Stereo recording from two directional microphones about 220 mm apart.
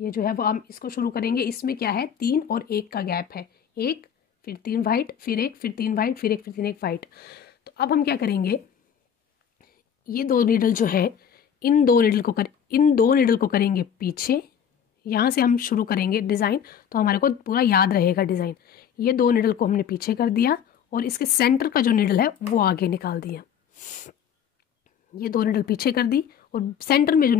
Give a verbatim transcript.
ये जो है वो हम इसको शुरू करेंगे। इसमें क्या है, तीन और एक का गैप है, एक फिर तीन वाइट फिर एक फिर तीन वाइट फिर एक फिर तीन एक वाइट। तो अब हम क्या करेंगे, ये दो नीडल जो है इन दो नीडल को कर इन दो नीडल को करेंगे पीछे, यहाँ से हम शुरू करेंगे डिज़ाइन, तो हमारे को पूरा याद रहेगा डिज़ाइन। ये दो नीडल को हमने पीछे कर दिया और इसके सेंटर का जो नीडल है वो आगे निकाल दिया। ये दो नीडल पीछे कर दी और सेंटर में जो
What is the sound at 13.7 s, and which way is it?
A woman's voice, 45° left (ahead or behind).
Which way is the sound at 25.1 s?
40° left (ahead or behind).